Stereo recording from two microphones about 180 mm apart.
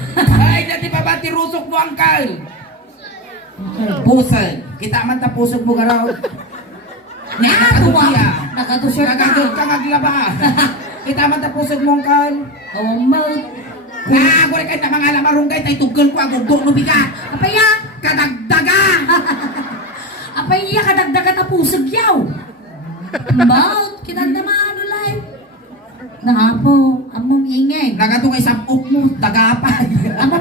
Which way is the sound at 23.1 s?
Centre (ahead or behind).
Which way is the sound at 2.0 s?
65° left (ahead or behind).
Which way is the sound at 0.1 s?
50° left (ahead or behind).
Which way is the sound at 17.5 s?
70° left (ahead or behind).